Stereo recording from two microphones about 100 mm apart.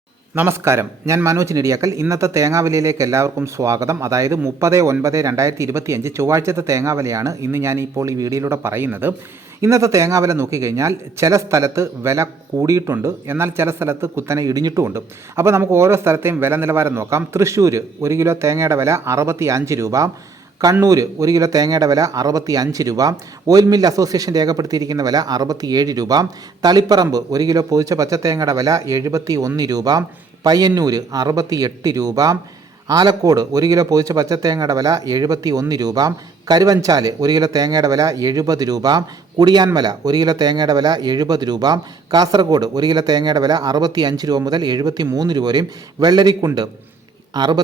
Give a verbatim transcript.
നമസ്കാരം, ഞാൻ മനോജ് നെടിയാക്കൽ. ഇന്നത്തെ തേങ്ങാവിലയിലേക്ക് എല്ലാവർക്കും സ്വാഗതം. അതായത് മുപ്പത് ഒൻപത് രണ്ടായിരത്തി ഇരുപത്തി അഞ്ച് ചൊവ്വാഴ്ചത്തെ തേങ്ങാവിലയാണ് ഇന്ന് ഞാൻ ഇപ്പോൾ ഈ വീഡിയോയിലൂടെ പറയുന്നത്. ഇന്നത്തെ തേങ്ങാവില നോക്കിക്കഴിഞ്ഞാൽ ചില സ്ഥലത്ത് വില കൂടിയിട്ടുണ്ട്, എന്നാൽ ചില സ്ഥലത്ത് കുത്തനെ ഇടിഞ്ഞിട്ടുമുണ്ട്. അപ്പോൾ നമുക്ക് ഓരോ സ്ഥലത്തെയും വില നിലവാരം നോക്കാം. തൃശ്ശൂർ ഒരു കിലോ തേങ്ങയുടെ വില അറുപത്തി അഞ്ച് രൂപ. കണ്ണൂർ ഒരു കിലോ തേങ്ങയുടെ വില അറുപത്തി അഞ്ച് രൂപ. ഓയിൽ മിൽ അസോസിയേഷൻ രേഖപ്പെടുത്തിയിരിക്കുന്ന വില അറുപത്തിയേഴ് രൂപ. തളിപ്പറമ്പ് ഒരു കിലോ പൊതിച്ച പച്ചത്തേങ്ങയുടെ വില എഴുപത്തി ഒന്ന് രൂപ. പയ്യന്നൂർ അറുപത്തി എട്ട് രൂപ. ആലക്കോട് ഒരു കിലോ പൊതിച്ച പച്ചത്തേങ്ങയുടെ വില എഴുപത്തി ഒന്ന് രൂപ. കരുവഞ്ചാൽ ഒരു കിലോ തേങ്ങയുടെ വില എഴുപത് രൂപ. കുടിയാൻമല ഒരു കിലോ തേങ്ങയുടെ വില എഴുപത് രൂപ. കാസർഗോഡ് ഒരു കിലോ തേങ്ങയുടെ വില അറുപത്തി അഞ്ച് രൂപ മുതൽ എഴുപത്തി മൂന്ന് രൂപ വരെയും. വെള്ളരിക്കുണ്ട് അറുപത്തി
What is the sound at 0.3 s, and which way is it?
Speech, 25° right (ahead or behind).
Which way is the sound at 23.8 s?
35° right (ahead or behind).